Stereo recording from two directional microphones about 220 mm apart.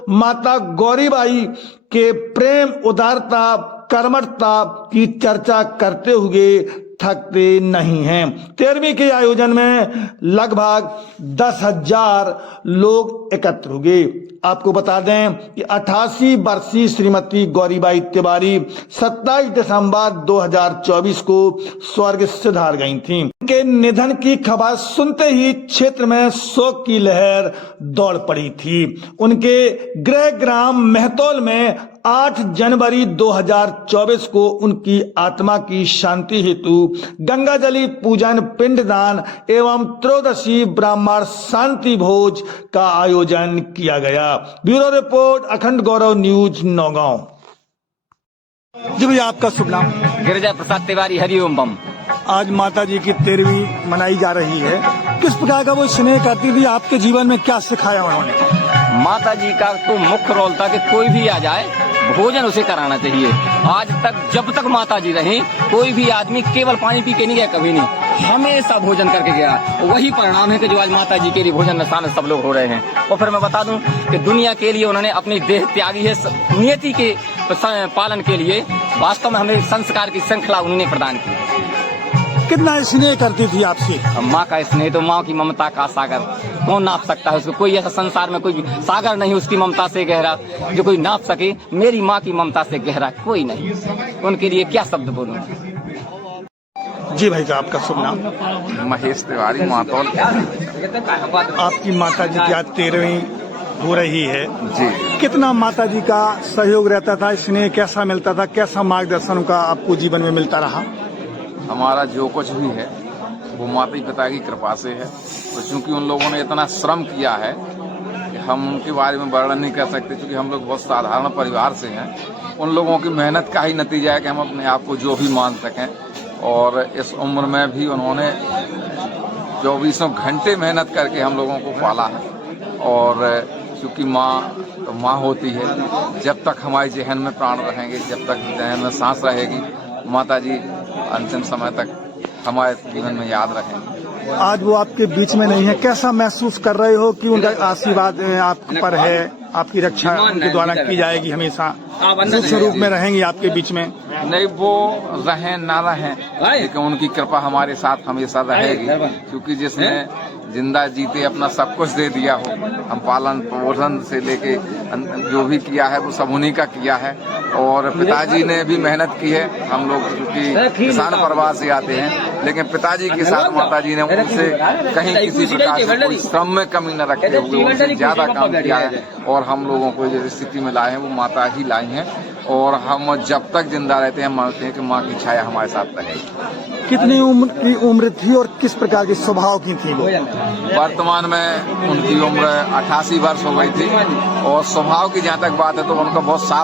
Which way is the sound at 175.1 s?
55° left (ahead or behind).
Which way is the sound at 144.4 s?
15° left (ahead or behind).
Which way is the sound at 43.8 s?
25° left (ahead or behind).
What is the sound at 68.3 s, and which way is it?
A man's voice, 35° left (ahead or behind).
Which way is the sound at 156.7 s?
10° right (ahead or behind).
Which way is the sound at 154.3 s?
5° right (ahead or behind).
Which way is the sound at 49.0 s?
Centre (ahead or behind).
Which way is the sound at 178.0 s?
5° right (ahead or behind).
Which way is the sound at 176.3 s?
5° right (ahead or behind).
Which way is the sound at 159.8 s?
50° left (ahead or behind).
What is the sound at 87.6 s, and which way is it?
A man's voice, centre (ahead or behind).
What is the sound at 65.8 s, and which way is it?
A man's voice, 5° left (ahead or behind).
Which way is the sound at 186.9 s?
10° left (ahead or behind).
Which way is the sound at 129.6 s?
5° right (ahead or behind).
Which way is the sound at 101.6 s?
Centre (ahead or behind).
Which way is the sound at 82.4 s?
10° left (ahead or behind).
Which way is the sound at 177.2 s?
50° left (ahead or behind).